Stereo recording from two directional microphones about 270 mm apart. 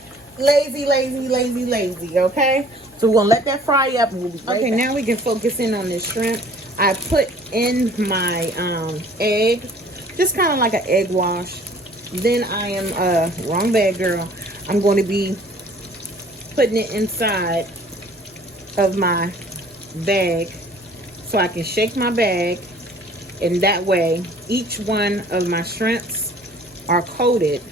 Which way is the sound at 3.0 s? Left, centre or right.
Centre.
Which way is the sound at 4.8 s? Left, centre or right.
Right.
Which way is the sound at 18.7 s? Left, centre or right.
Right.